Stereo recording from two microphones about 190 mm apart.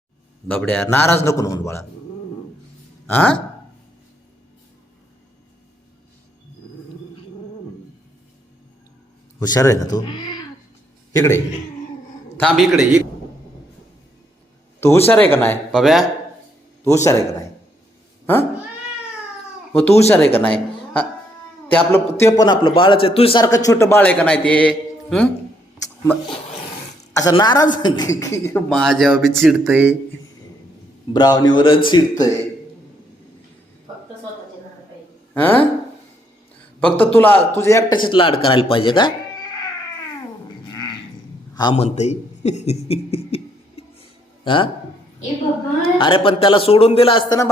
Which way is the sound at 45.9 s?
25° left (ahead or behind).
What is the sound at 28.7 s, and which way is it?
Speech, centre (ahead or behind).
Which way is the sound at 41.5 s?
25° left (ahead or behind).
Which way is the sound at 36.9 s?
30° left (ahead or behind).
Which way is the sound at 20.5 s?
25° left (ahead or behind).